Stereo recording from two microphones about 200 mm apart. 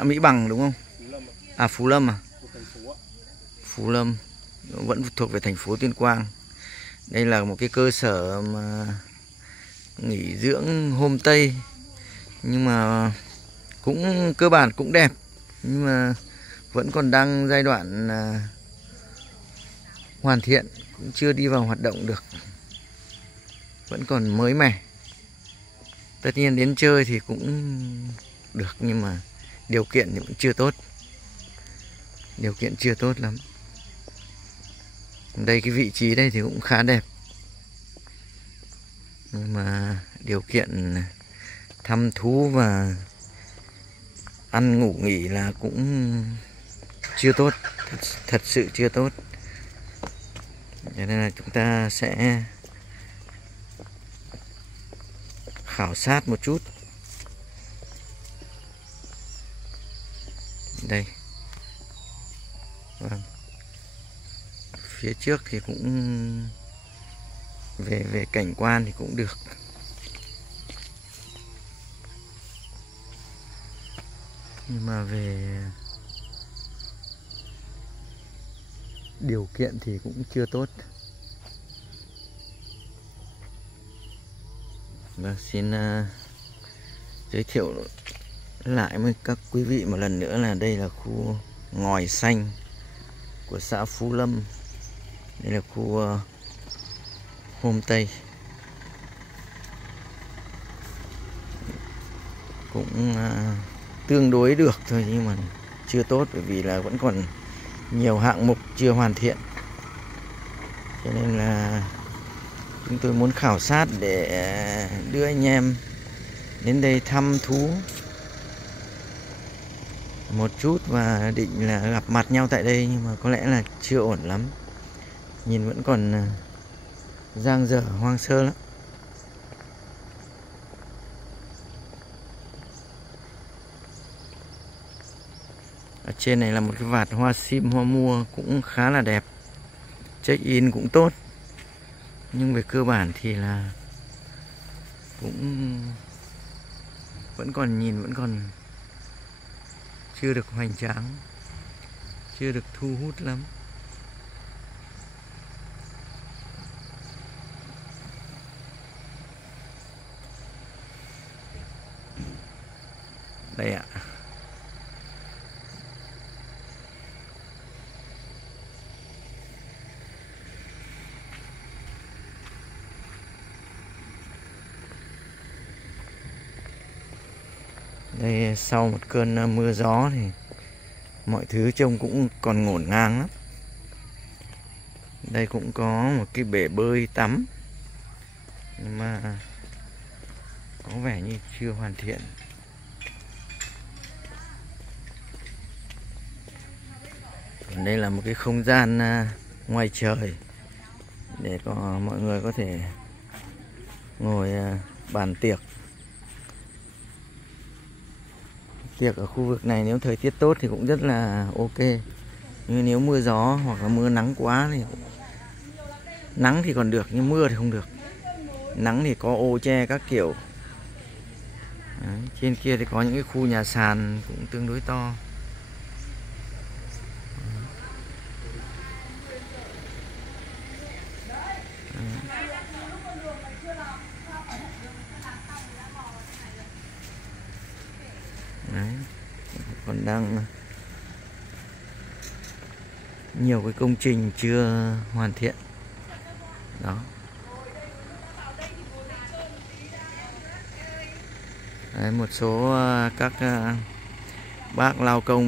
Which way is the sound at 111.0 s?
5° left (ahead or behind).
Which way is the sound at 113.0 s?
5° left (ahead or behind).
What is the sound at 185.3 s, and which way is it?
Speech, centre (ahead or behind).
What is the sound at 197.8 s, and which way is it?
Speech, 10° left (ahead or behind).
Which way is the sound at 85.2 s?
5° left (ahead or behind).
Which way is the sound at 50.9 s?
10° left (ahead or behind).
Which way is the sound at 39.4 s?
5° left (ahead or behind).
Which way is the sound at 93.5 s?
15° left (ahead or behind).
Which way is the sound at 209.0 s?
15° left (ahead or behind).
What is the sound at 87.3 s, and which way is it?
Cricket, centre (ahead or behind).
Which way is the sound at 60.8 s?
5° left (ahead or behind).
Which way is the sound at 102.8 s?
10° left (ahead or behind).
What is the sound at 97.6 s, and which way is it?
Speech, 5° left (ahead or behind).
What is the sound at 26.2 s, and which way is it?
Speech, 10° left (ahead or behind).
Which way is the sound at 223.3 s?
10° right (ahead or behind).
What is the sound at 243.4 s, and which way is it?
Speech, 10° left (ahead or behind).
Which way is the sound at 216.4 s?
10° left (ahead or behind).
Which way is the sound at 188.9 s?
5° right (ahead or behind).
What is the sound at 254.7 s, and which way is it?
Speech, centre (ahead or behind).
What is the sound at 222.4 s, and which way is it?
Speech, 5° left (ahead or behind).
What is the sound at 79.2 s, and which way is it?
Speech, 15° left (ahead or behind).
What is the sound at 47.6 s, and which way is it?
Vehicle, 60° left (ahead or behind).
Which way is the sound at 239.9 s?
5° right (ahead or behind).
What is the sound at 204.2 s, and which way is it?
Speech, 10° left (ahead or behind).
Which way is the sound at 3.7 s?
5° left (ahead or behind).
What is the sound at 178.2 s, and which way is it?
Speech, 5° left (ahead or behind).